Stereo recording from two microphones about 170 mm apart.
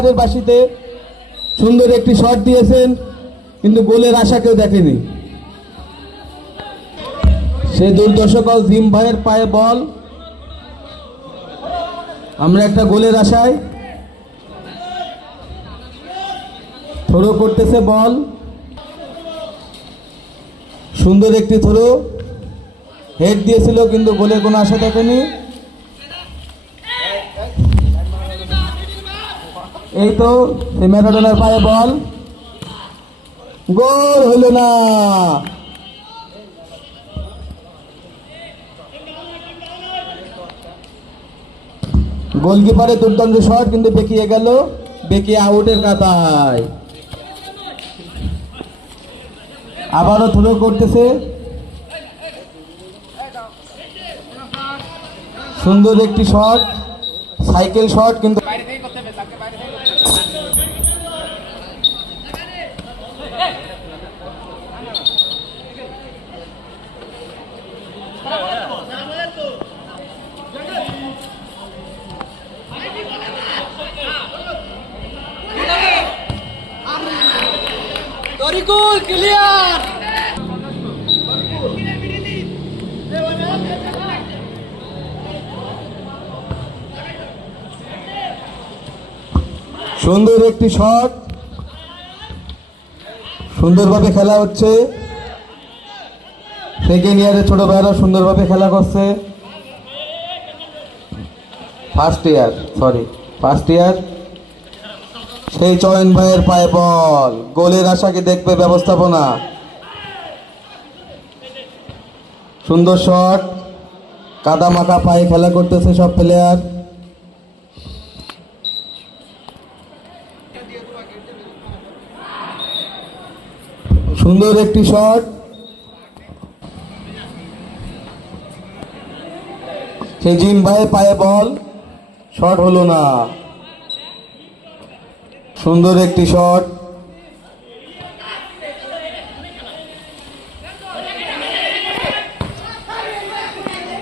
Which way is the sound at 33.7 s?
50° right (ahead or behind).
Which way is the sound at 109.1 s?
25° right (ahead or behind).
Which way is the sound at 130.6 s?
40° right (ahead or behind).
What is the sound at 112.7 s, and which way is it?
A man's voice, 25° right (ahead or behind).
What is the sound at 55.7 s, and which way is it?
A man's voice, 45° right (ahead or behind).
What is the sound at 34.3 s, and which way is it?
Speech, 55° right (ahead or behind).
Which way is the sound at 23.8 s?
40° right (ahead or behind).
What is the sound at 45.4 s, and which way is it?
A man's voice, 35° right (ahead or behind).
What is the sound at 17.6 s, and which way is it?
A man's voice, 90° right.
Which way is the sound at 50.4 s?
50° right (ahead or behind).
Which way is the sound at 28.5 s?
20° right (ahead or behind).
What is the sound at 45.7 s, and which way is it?
A man's voice, 50° right (ahead or behind).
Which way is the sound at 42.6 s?
45° right (ahead or behind).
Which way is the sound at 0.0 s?
55° right (ahead or behind).